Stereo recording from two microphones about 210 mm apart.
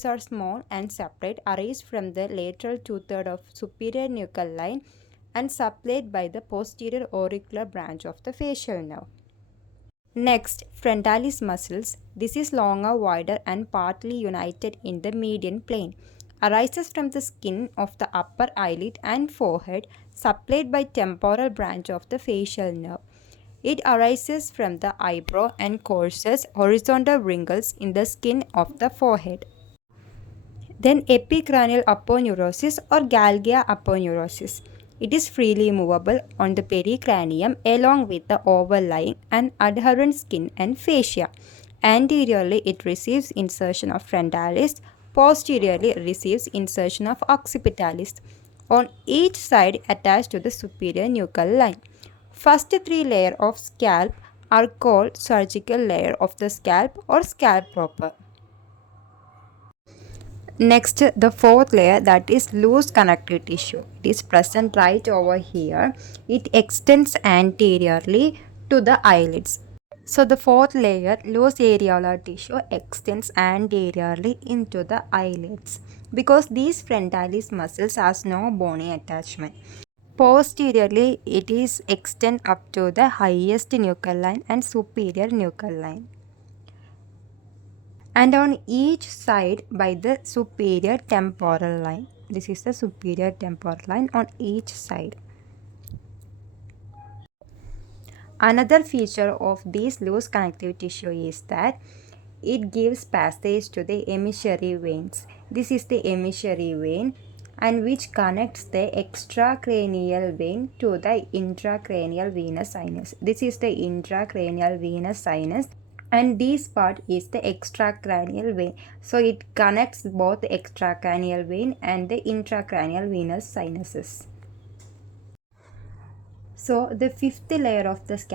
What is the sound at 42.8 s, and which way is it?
A woman's voice, 30° left (ahead or behind).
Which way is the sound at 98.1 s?
60° right (ahead or behind).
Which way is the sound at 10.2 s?
25° left (ahead or behind).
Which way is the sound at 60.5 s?
55° right (ahead or behind).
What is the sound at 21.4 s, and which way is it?
A woman's voice, 30° left (ahead or behind).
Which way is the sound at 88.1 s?
60° right (ahead or behind).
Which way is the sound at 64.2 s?
55° right (ahead or behind).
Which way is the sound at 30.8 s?
30° left (ahead or behind).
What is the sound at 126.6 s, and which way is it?
A woman's voice, 35° right (ahead or behind).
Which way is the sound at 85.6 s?
55° right (ahead or behind).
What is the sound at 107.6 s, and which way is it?
A woman's voice, 45° right (ahead or behind).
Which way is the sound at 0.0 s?
25° left (ahead or behind).